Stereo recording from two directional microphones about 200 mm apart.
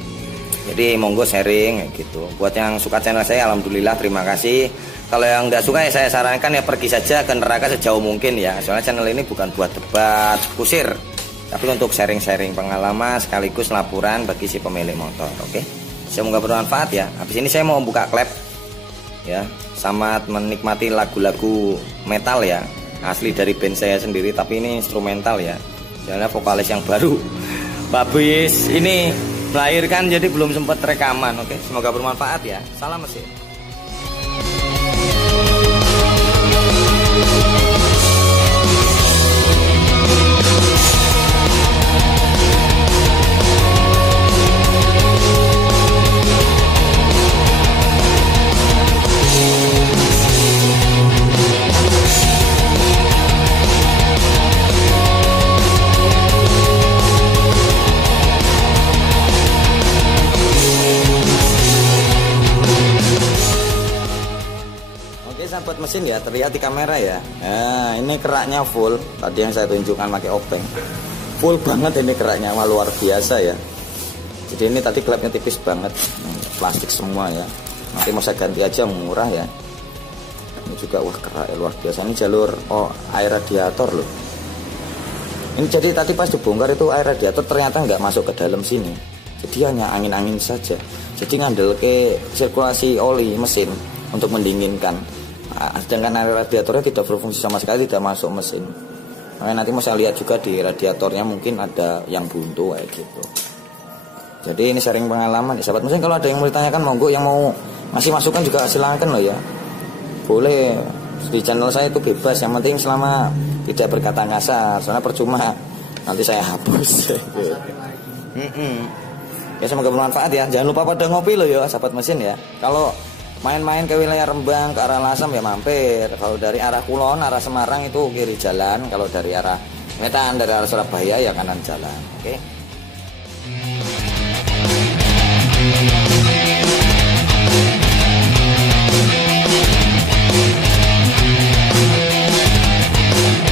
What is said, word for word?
Jadi monggo sharing gitu. Buat yang suka channel saya, alhamdulillah terima kasih. Kalau yang nggak suka ya saya sarankan ya pergi saja ke neraka sejauh mungkin ya. Soalnya channel ini bukan buat debat kusir, tapi untuk sharing-sharing pengalaman sekaligus laporan bagi si pemilik motor. Oke, semoga bermanfaat ya. Habis ini saya mau buka klep ya. Selamat menikmati lagu-lagu metal ya, asli dari band saya sendiri, tapi ini instrumental ya. Soalnya vokalis yang baru Pak Bis ini melahirkan, jadi belum sempat rekaman. Oke, semoga bermanfaat ya. Salam mesin. Sahabat mesin ya, terlihat di kamera ya. Nah, ini keraknya full. Tadi yang saya tunjukkan pakai obeng, full banget ini keraknya, wah, luar biasa ya. Jadi ini tadi klepnya tipis banget, plastik semua ya. Nanti mau saya ganti aja, murah ya. Ini juga wah kerak luar biasa. Ini jalur oh air radiator loh. Ini jadi tadi pas dibongkar itu air radiator ternyata nggak masuk ke dalam sini. Jadi hanya angin-angin saja. Jadi ngandel ke sirkulasi oli mesin untuk mendinginkan. Sedangkan air radiatornya tidak berfungsi sama sekali, tidak masuk mesin. Nah, nanti mau saya lihat juga di radiatornya mungkin ada yang buntu kayak gitu. Jadi ini sharing pengalaman ya sahabat mesin. Kalau ada yang mau ditanyakan monggo, yang mau ngasih masukan juga silakan loh ya. Boleh di channel saya itu bebas, yang penting selama tidak berkata kasar. Soalnya percuma nanti saya hapus. Ya semoga bermanfaat ya. Jangan lupa pada ngopi loh ya sahabat mesin ya. Kalau main-main ke wilayah Rembang, ke arah Lasem ya mampir. Kalau dari arah Kulon, arah Semarang itu kiri jalan. Kalau dari arah Medan, dari arah Surabaya ya kanan jalan. Oke.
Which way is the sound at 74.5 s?
20° left (ahead or behind).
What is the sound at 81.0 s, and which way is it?
Speech, 20° left (ahead or behind).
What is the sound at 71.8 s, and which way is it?
Speech, 20° left (ahead or behind).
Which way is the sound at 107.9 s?
25° left (ahead or behind).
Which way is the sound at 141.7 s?
Centre (ahead or behind).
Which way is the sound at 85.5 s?
25° left (ahead or behind).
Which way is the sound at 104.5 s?
30° left (ahead or behind).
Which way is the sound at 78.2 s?
25° left (ahead or behind).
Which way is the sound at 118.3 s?
40° left (ahead or behind).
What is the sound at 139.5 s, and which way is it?
Music, centre (ahead or behind).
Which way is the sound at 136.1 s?
Centre (ahead or behind).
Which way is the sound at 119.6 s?
25° left (ahead or behind).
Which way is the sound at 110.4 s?
25° left (ahead or behind).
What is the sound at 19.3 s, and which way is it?
A man's voice, centre (ahead or behind).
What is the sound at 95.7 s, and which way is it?
Speech, 30° left (ahead or behind).